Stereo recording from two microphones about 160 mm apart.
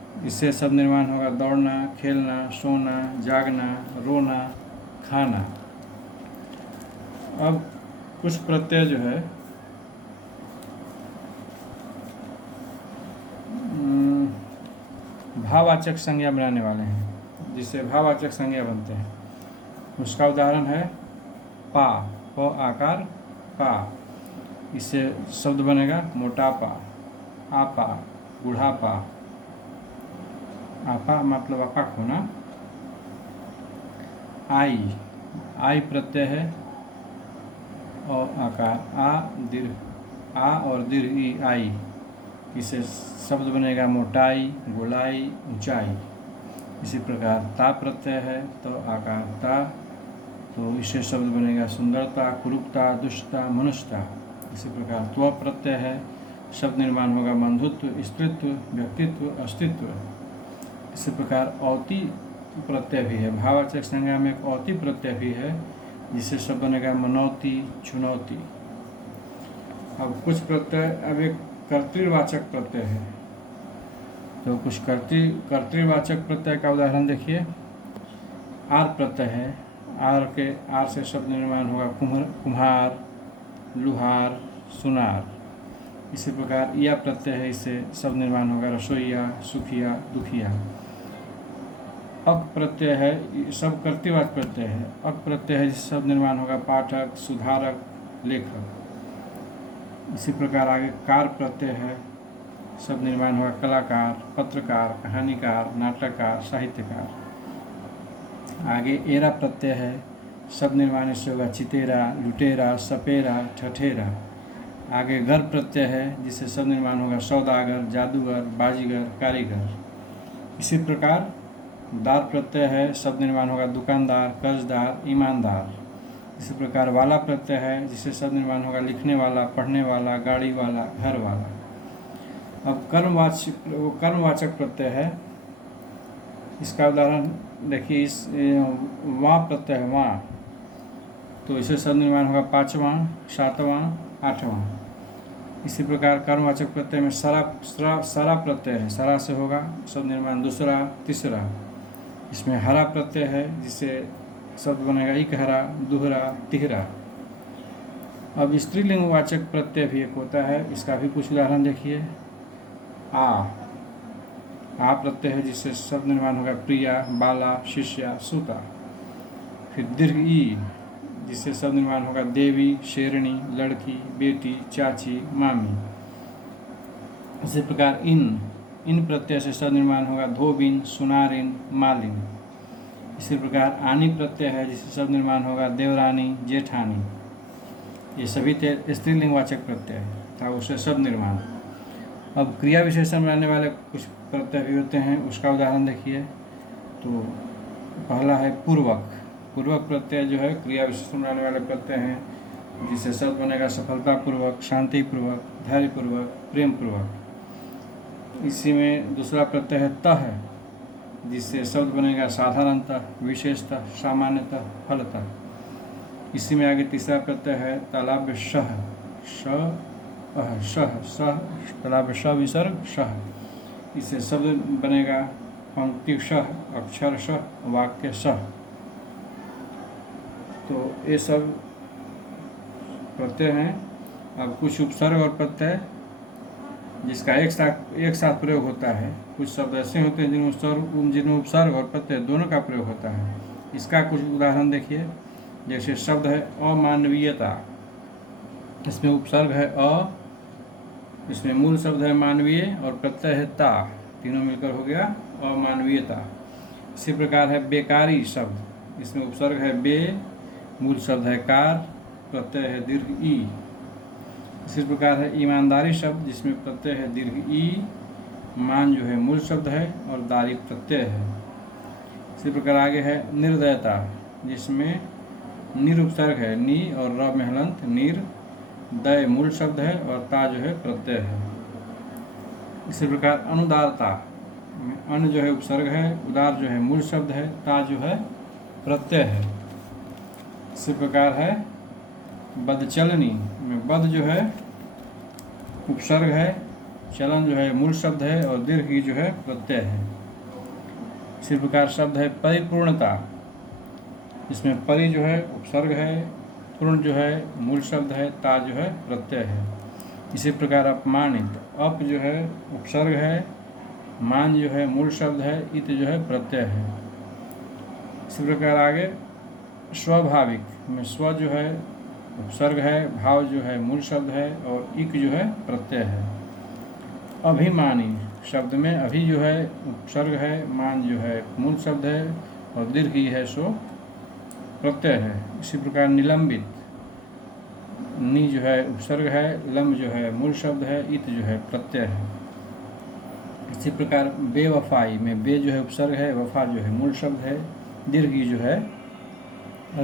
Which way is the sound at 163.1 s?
55° left (ahead or behind).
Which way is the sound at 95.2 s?
55° left (ahead or behind).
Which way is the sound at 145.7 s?
60° left (ahead or behind).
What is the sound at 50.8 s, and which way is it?
Speech, 60° left (ahead or behind).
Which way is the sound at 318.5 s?
60° left (ahead or behind).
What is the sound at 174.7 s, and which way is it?
A man's voice, 55° left (ahead or behind).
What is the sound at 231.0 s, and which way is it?
A man's voice, 65° left (ahead or behind).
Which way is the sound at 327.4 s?
60° left (ahead or behind).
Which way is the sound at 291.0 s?
55° left (ahead or behind).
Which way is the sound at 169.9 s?
55° left (ahead or behind).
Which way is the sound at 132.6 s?
55° left (ahead or behind).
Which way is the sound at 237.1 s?
65° left (ahead or behind).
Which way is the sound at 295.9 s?
60° left (ahead or behind).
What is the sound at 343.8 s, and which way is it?
Speech, 60° left (ahead or behind).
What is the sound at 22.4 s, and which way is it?
Speech, 55° left (ahead or behind).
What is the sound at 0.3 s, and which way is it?
Speech, 65° left (ahead or behind).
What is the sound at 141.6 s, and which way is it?
Speech, 60° left (ahead or behind).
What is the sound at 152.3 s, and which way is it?
Speech, 60° left (ahead or behind).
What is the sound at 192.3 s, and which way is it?
Speech, 65° left (ahead or behind).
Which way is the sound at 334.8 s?
60° left (ahead or behind).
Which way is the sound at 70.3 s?
65° left (ahead or behind).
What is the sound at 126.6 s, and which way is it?
Speech, 55° left (ahead or behind).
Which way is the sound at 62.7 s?
55° left (ahead or behind).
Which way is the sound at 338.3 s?
55° left (ahead or behind).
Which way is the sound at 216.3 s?
60° left (ahead or behind).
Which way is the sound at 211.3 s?
60° left (ahead or behind).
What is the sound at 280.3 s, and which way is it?
Speech, 60° left (ahead or behind).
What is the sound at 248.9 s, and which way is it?
A man's voice, 65° left (ahead or behind).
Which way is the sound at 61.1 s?
65° left (ahead or behind).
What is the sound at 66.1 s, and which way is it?
Speech, 65° left (ahead or behind).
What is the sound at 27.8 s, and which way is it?
Speech, 55° left (ahead or behind).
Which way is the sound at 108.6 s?
55° left (ahead or behind).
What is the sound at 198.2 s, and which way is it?
Speech, 55° left (ahead or behind).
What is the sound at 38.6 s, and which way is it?
Speech, 60° left (ahead or behind).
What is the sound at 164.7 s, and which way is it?
A man's voice, 55° left (ahead or behind).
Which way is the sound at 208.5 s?
60° left (ahead or behind).